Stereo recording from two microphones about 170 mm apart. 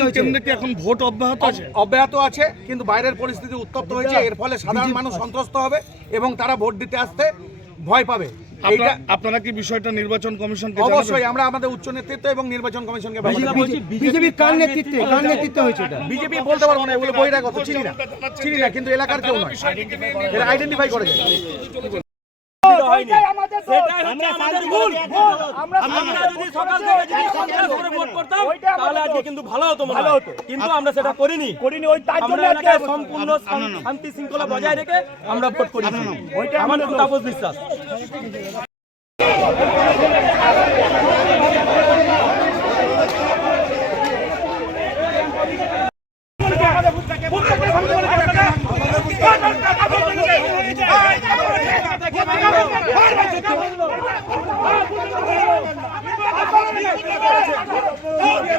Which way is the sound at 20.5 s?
25° right (ahead or behind).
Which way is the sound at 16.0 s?
35° right (ahead or behind).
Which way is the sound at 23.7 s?
35° right (ahead or behind).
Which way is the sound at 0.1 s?
70° right (ahead or behind).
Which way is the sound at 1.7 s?
30° right (ahead or behind).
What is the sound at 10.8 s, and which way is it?
A man's voice, 35° right (ahead or behind).